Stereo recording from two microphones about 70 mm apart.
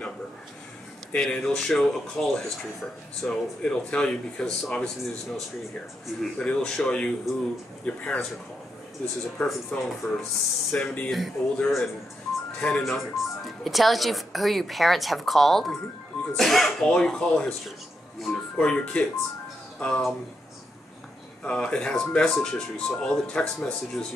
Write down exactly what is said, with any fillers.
number, and it'll show a call history for it. So it'll tell you, because obviously there's no screen here, mm-hmm. but it'll show you who your parents are calling. This is a perfect phone for seventy and older and ten and under. It tells you who your parents have called? Mm-hmm. You can see all your call history. Wonderful. Or your kids. Um, uh, it has message history, so all the text messages you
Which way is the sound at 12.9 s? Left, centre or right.
Centre.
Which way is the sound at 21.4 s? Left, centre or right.
Centre.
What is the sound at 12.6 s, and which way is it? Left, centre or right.
Speech, centre.